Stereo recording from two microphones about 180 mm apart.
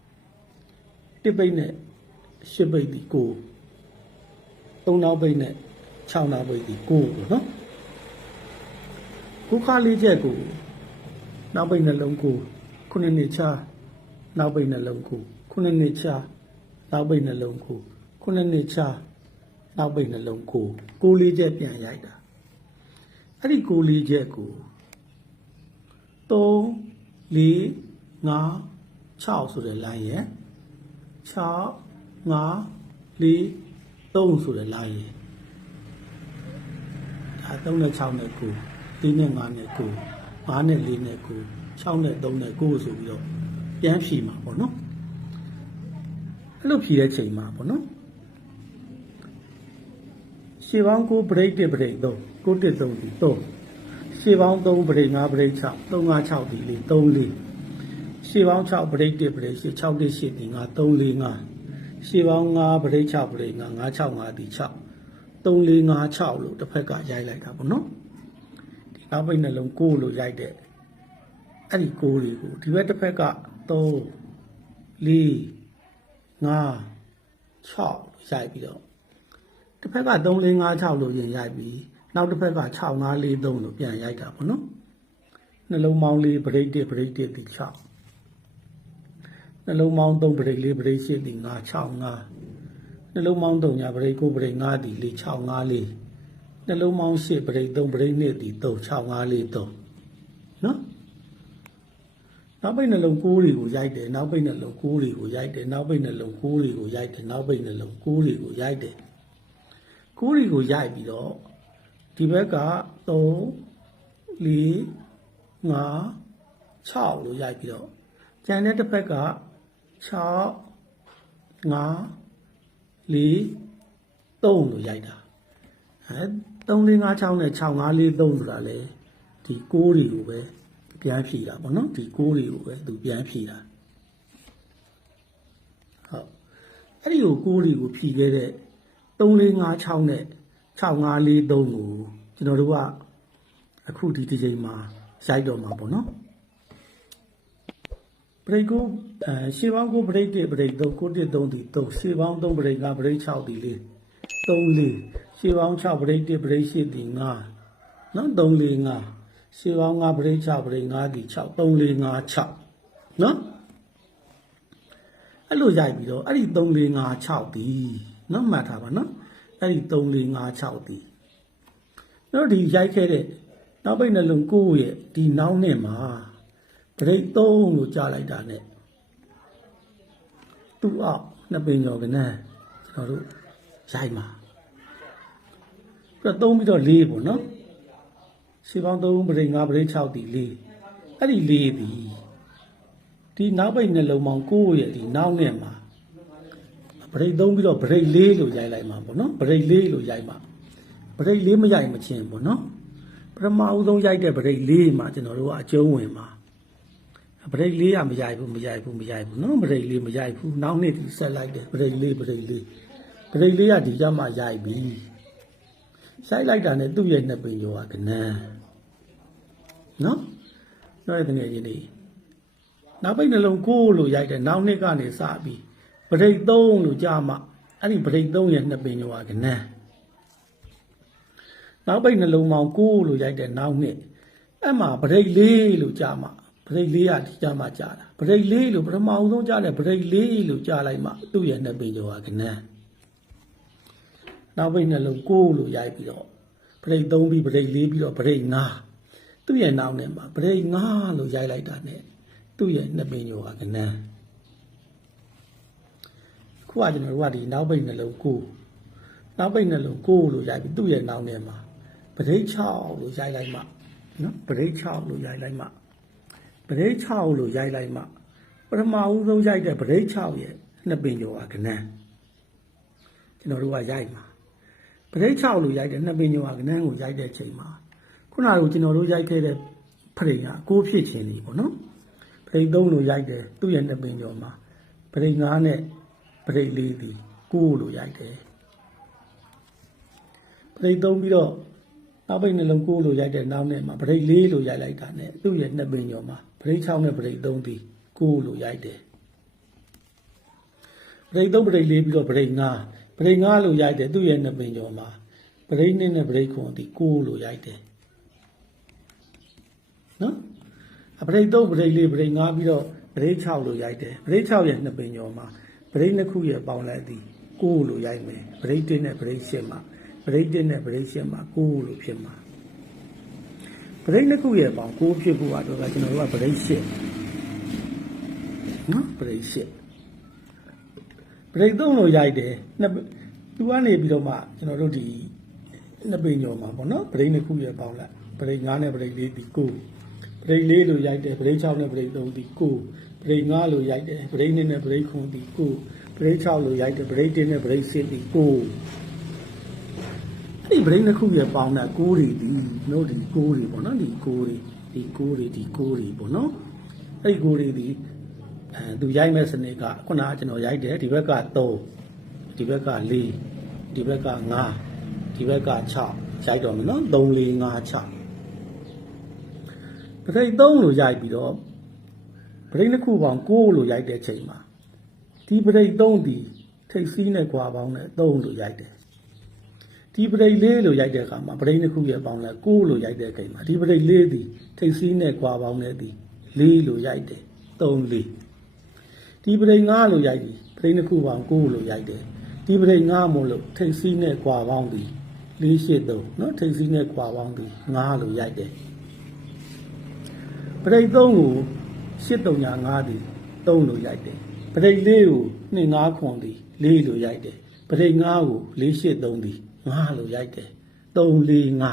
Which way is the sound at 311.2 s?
20° right (ahead or behind).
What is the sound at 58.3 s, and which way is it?
A man's voice, 25° right (ahead or behind).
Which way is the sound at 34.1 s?
20° right (ahead or behind).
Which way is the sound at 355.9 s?
25° right (ahead or behind).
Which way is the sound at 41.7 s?
30° right (ahead or behind).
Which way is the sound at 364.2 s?
25° right (ahead or behind).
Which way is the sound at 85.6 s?
10° right (ahead or behind).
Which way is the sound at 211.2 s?
20° right (ahead or behind).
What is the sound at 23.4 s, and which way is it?
Speech, 20° right (ahead or behind).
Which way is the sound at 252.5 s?
20° right (ahead or behind).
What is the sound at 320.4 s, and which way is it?
A man's voice, 15° right (ahead or behind).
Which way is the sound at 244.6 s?
20° right (ahead or behind).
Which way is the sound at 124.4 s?
20° right (ahead or behind).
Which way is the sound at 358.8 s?
20° right (ahead or behind).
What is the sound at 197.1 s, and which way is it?
A man's voice, 20° right (ahead or behind).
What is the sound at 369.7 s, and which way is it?
Speech, 20° right (ahead or behind).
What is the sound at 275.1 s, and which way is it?
Speech, 10° right (ahead or behind).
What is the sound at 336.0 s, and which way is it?
A man's voice, 20° right (ahead or behind).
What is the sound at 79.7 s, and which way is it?
Speech, 20° right (ahead or behind).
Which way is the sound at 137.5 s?
20° right (ahead or behind).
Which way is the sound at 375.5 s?
15° right (ahead or behind).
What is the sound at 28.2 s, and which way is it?
Speech, 35° right (ahead or behind).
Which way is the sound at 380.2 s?
20° right (ahead or behind).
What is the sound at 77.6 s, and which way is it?
Speech, 20° right (ahead or behind).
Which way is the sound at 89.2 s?
15° right (ahead or behind).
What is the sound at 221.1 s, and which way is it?
Speech, 20° right (ahead or behind).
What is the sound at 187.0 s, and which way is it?
A man's voice, 20° right (ahead or behind).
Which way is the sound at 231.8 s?
20° right (ahead or behind).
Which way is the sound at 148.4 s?
25° right (ahead or behind).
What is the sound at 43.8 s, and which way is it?
Speech, 25° right (ahead or behind).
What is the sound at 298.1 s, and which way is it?
A man's voice, 15° right (ahead or behind).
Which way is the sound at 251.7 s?
20° right (ahead or behind).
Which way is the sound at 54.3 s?
20° right (ahead or behind).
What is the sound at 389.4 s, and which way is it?
A man's voice, 20° right (ahead or behind).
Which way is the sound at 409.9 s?
20° right (ahead or behind).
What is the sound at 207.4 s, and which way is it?
A man's voice, 10° right (ahead or behind).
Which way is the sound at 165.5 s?
20° right (ahead or behind).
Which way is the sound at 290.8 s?
20° right (ahead or behind).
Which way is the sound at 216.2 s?
20° right (ahead or behind).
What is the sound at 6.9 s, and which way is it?
Speech, 40° right (ahead or behind).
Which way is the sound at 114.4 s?
20° right (ahead or behind).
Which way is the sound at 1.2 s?
20° right (ahead or behind).